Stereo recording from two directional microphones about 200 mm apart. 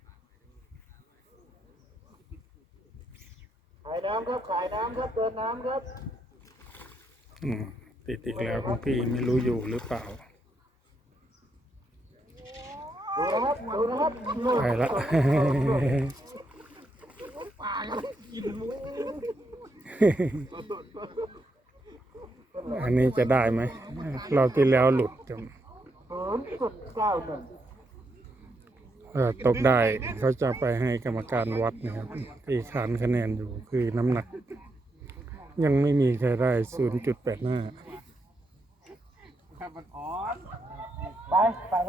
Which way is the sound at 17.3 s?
20° right (ahead or behind).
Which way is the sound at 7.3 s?
Centre (ahead or behind).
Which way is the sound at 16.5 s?
5° right (ahead or behind).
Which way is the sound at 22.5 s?
25° right (ahead or behind).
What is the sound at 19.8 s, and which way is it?
Speech, 5° right (ahead or behind).